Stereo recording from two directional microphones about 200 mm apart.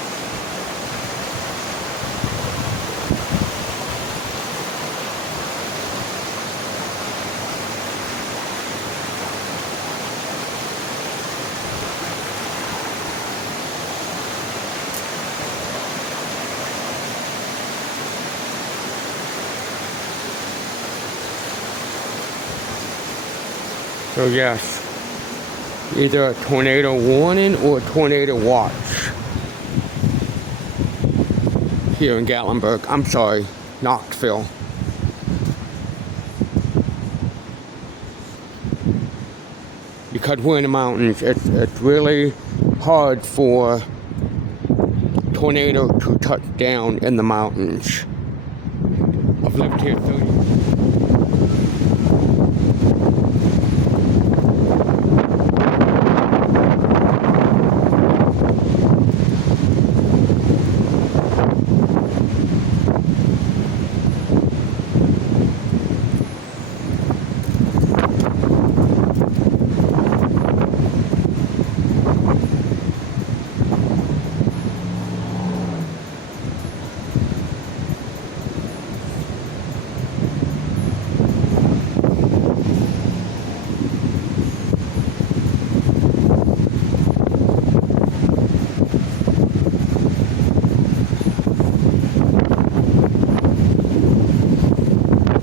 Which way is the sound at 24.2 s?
10° right (ahead or behind).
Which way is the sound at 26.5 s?
5° right (ahead or behind).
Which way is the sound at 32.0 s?
30° right (ahead or behind).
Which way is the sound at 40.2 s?
30° right (ahead or behind).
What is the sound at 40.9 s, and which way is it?
Speech, 10° right (ahead or behind).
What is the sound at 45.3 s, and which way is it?
Speech, 25° right (ahead or behind).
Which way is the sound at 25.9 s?
20° right (ahead or behind).